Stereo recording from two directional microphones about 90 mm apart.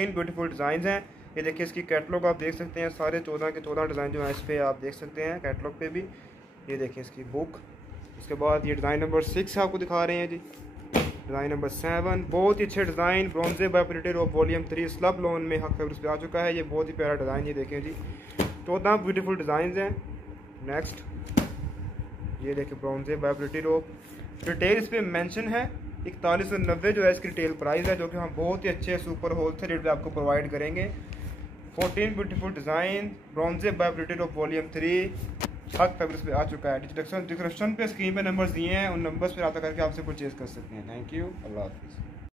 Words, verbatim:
Beautiful design हैं। ये देखिए इसकी कैटलॉग आप देख सकते हैं, सारे चौदह के चौदह डिज़ाइन जो है इस पर आप देख सकते हैं कैटलॉग पे भी। ये देखिए इसकी बुक। उसके बाद ये डिज़ाइन नंबर सिक्स आपको दिखा रहे हैं जी, डिज़ाइन नंबर सेवन। बहुत ही अच्छे डिज़ाइन, ब्रॉन्जे बाय प्रिंटेड और वॉल्यूम थ्री स्लब लोन में हक फैब्रिक्स पे आ चुका है। ये बहुत ही प्यारा डिज़ाइन, ये देखें जी, चौदह ब्यूटीफुल डिज़ाइन हैं। नेक्स्ट ये देखिए ब्रॉन्जे बाय प्रिंटेड और डिटेल इस पर मैंशन है। इकतालीस सौ नब्बे जो है इसकी रिटेल प्राइस है, जो कि हम बहुत ही अच्छे सुपर होलसेल रेट पे आपको प्रोवाइड करेंगे। Fourteen beautiful design, ब्रॉन्जे bye printed of volume three हक फैब्रिक्स पे आ चुका है। डिस्क्रिप्शन पे स्क्रीन पे नंबर्स दिए हैं, उन नंबर्स पर आता करके आपसे परचेज कर सकते हैं। थैंक यू, अल्लाह हाफिज़।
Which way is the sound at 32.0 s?
15° left (ahead or behind).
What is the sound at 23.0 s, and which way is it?
Speech, 15° left (ahead or behind).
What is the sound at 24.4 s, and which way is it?
Speech, 15° left (ahead or behind).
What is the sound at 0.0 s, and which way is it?
A man's voice, 10° left (ahead or behind).